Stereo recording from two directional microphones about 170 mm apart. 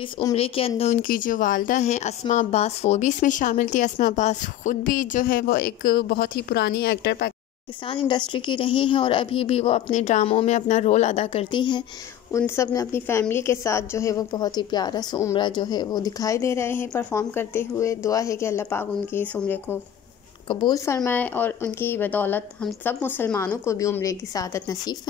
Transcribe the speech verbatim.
इस उम्रे के अंदर उनकी जो वालदा हैं अस्मा अब्बास वो भी इसमें शामिल थी। अस्मा अब्बास ख़ुद भी जो है वो एक बहुत ही पुरानी एक्टर पाकिस्तान इंडस्ट्री की रही हैं और अभी भी वो अपने ड्रामों में अपना रोल अदा करती हैं। उन सब ने अपनी फैमिली के साथ जो है वो बहुत ही प्यारा सा उम्रा जो है वो दिखाई दे रहे हैं परफॉर्म करते हुए। दुआ है कि अल्लाह पाक उनकी इस उम्रे को कबूल फरमाए और उनकी बदौलत हम सब मुसलमानों को भी उम्रे की सआदत नसीब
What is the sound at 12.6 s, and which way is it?
Speech, 15° left (ahead or behind).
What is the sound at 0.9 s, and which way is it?
A woman's voice, 55° left (ahead or behind).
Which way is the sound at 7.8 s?
25° left (ahead or behind).